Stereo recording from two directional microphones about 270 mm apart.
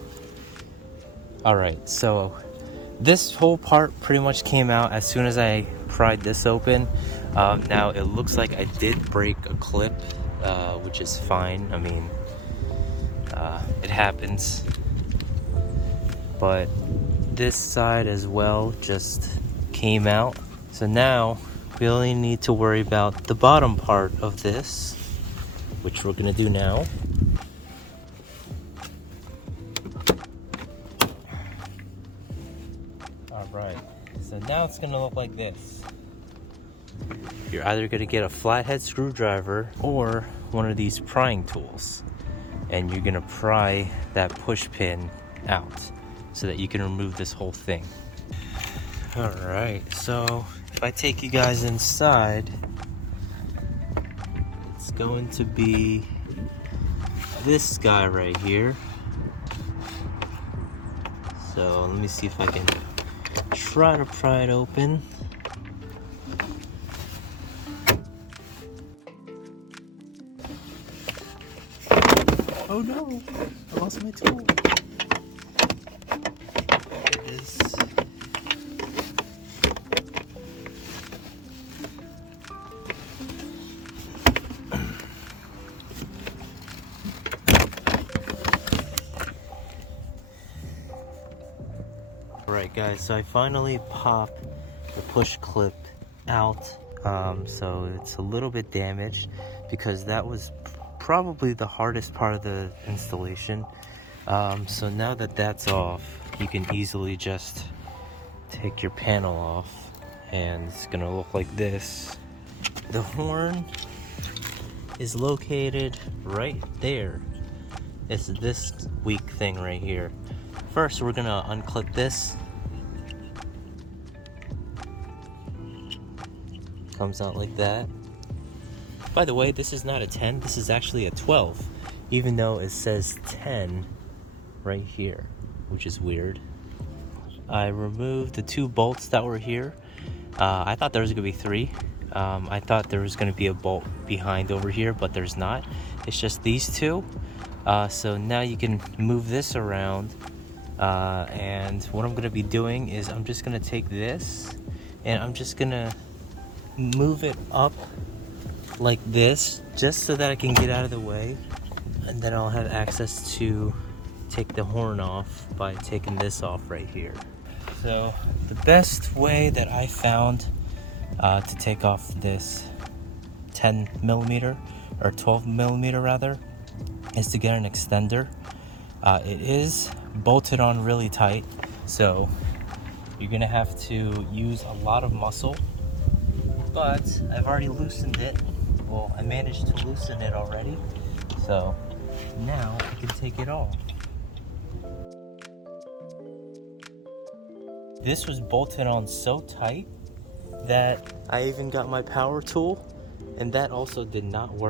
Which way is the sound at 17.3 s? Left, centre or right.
Centre.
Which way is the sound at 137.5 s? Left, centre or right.
Centre.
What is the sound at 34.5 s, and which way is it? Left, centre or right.
Speech, left.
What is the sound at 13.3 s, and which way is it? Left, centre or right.
Speech, centre.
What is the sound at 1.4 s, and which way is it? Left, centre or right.
Speech, centre.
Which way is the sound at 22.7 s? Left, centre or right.
Centre.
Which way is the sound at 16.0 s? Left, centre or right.
Centre.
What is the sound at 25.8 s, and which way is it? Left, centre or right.
Speech, centre.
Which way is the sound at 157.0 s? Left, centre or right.
Right.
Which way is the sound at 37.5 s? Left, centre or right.
Centre.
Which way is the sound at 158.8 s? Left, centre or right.
Centre.